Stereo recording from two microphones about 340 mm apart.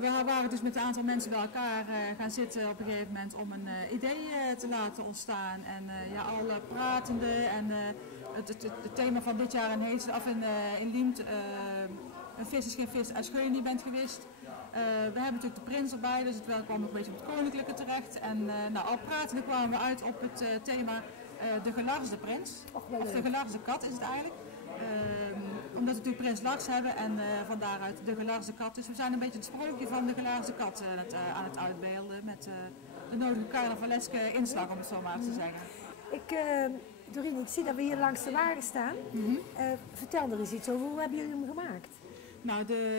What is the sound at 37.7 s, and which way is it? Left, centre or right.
A woman's voice, left.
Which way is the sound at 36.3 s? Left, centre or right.
Centre.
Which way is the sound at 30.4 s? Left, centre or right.
Right.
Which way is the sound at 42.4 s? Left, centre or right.
Right.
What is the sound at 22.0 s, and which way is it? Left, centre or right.
A woman's voice, right.